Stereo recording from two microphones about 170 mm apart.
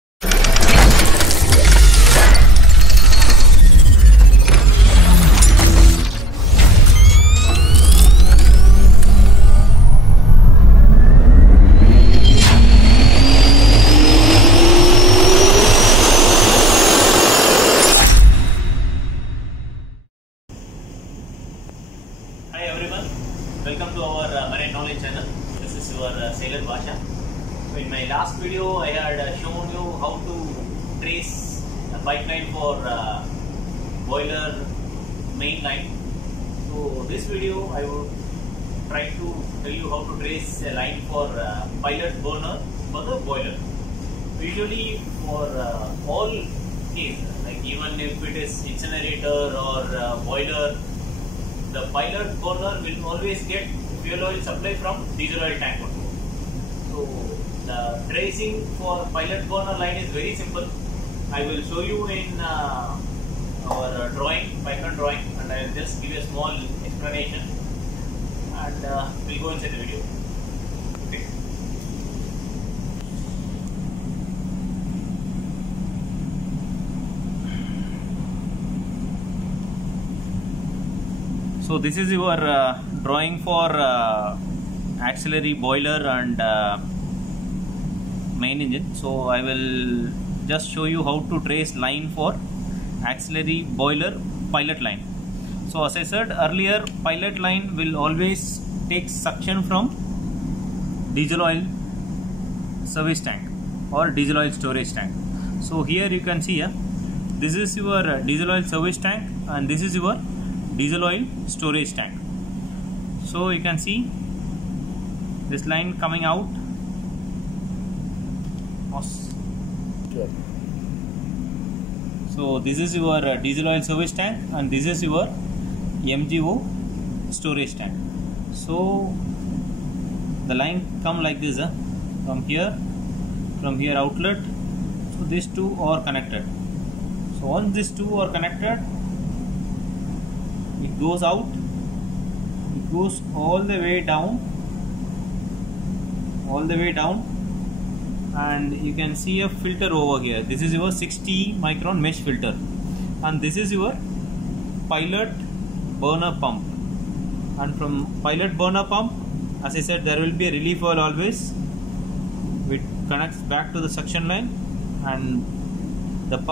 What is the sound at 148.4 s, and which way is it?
Speech, 30° right (ahead or behind).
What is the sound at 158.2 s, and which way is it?
Speech, 35° right (ahead or behind).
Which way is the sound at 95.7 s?
30° right (ahead or behind).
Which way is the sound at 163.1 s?
35° right (ahead or behind).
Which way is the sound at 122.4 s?
40° right (ahead or behind).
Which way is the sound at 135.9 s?
35° right (ahead or behind).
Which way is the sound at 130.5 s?
35° right (ahead or behind).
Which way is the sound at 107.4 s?
35° right (ahead or behind).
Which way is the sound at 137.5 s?
45° right (ahead or behind).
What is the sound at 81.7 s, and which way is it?
Speech, 30° right (ahead or behind).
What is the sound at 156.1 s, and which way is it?
Speech, 40° right (ahead or behind).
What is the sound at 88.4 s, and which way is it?
Speech, 30° right (ahead or behind).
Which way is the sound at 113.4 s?
30° right (ahead or behind).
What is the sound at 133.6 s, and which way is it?
Speech, 35° right (ahead or behind).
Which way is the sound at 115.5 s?
30° right (ahead or behind).